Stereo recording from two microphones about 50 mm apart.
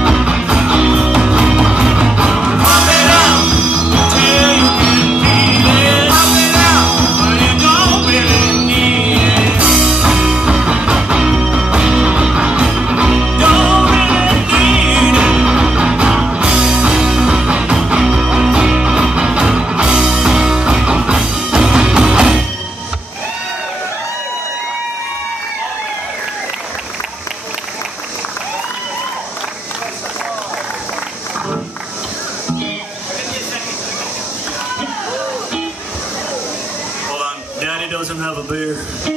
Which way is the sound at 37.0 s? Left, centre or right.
Centre.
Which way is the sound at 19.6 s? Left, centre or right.
Right.